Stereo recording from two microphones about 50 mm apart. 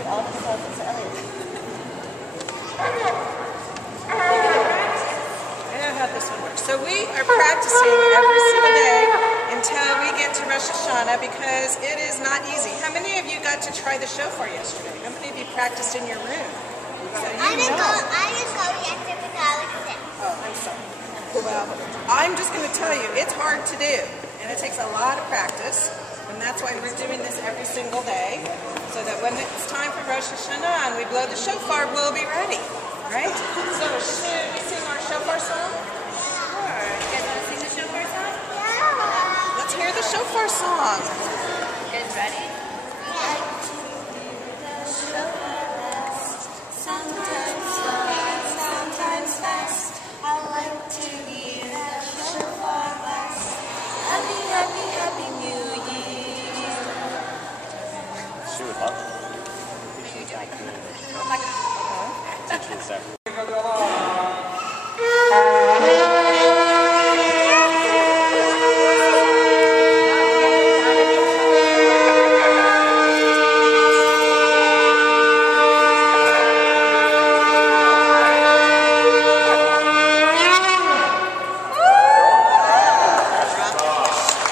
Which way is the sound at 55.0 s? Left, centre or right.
Centre.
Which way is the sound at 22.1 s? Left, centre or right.
Right.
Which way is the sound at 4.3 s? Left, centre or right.
Left.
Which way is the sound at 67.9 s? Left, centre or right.
Centre.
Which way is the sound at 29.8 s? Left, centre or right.
Centre.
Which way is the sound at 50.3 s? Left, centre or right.
Right.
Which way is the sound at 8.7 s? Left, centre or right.
Centre.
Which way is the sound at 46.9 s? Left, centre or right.
Centre.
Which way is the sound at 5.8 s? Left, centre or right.
Left.